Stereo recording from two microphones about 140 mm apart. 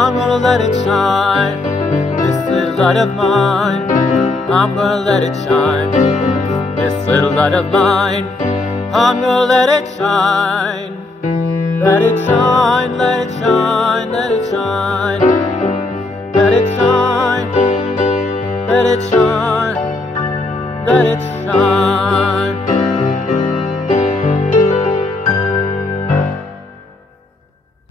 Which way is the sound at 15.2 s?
60° left (ahead or behind).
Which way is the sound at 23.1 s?
70° left (ahead or behind).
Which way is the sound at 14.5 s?
Centre (ahead or behind).